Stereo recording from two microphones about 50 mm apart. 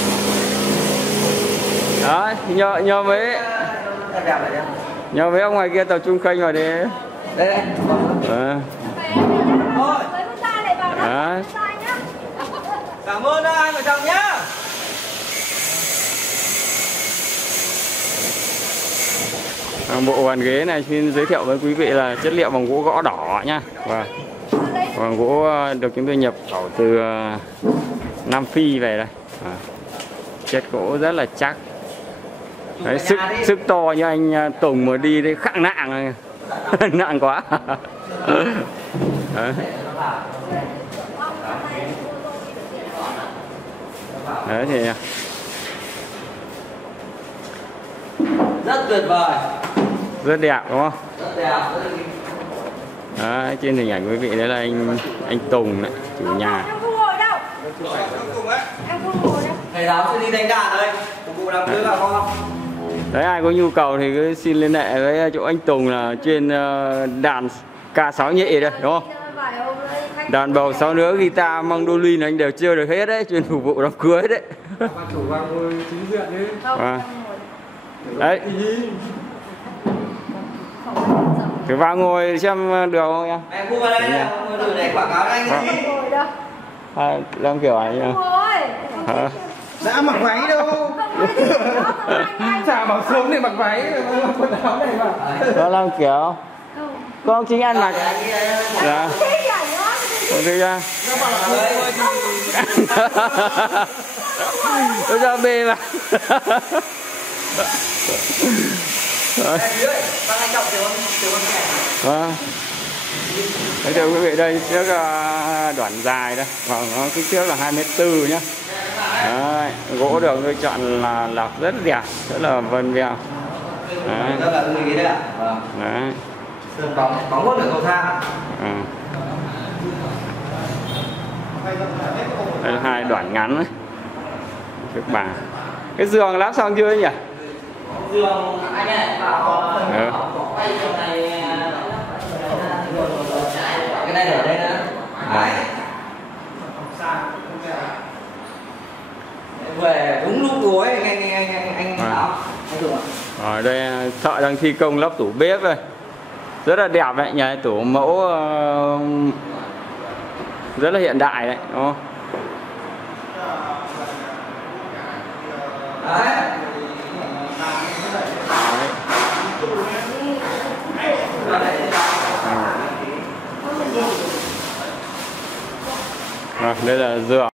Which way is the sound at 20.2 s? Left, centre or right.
Centre.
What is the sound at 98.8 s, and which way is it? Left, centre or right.
Speech, centre.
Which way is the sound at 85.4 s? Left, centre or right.
Centre.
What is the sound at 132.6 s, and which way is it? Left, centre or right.
Speech, centre.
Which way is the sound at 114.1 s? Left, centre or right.
Centre.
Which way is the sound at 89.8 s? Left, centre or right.
Left.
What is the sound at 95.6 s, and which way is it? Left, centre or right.
A man's voice, left.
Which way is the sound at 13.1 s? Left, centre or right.
Centre.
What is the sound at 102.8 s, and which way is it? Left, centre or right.
Speech, centre.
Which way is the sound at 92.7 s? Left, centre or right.
Left.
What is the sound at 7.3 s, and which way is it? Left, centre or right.
Speech, left.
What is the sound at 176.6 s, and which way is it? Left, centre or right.
Speech, centre.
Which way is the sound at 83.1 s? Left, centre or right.
Centre.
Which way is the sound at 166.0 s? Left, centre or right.
Right.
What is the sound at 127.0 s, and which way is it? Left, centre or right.
A man's voice, right.